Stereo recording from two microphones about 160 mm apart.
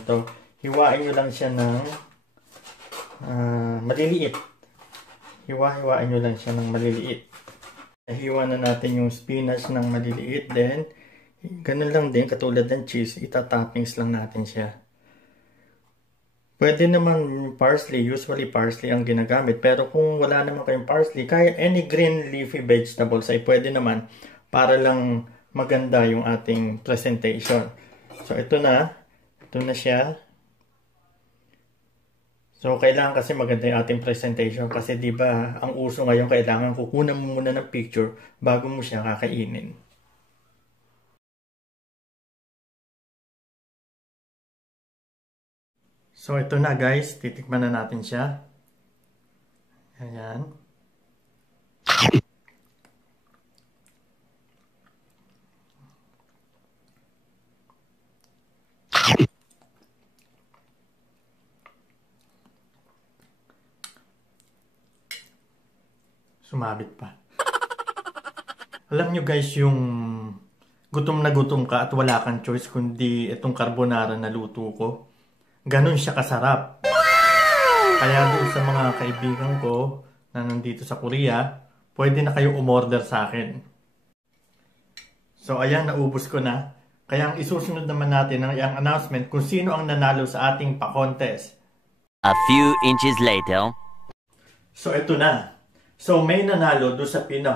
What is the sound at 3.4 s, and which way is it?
Speech, 65° left (ahead or behind).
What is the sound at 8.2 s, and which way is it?
Speech, 70° left (ahead or behind).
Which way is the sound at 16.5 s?
65° left (ahead or behind).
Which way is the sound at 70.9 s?
5° right (ahead or behind).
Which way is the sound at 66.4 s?
Centre (ahead or behind).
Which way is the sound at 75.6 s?
5° right (ahead or behind).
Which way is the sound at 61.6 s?
Centre (ahead or behind).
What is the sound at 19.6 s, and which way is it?
Speech, 65° left (ahead or behind).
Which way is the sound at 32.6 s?
60° left (ahead or behind).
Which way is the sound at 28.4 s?
70° left (ahead or behind).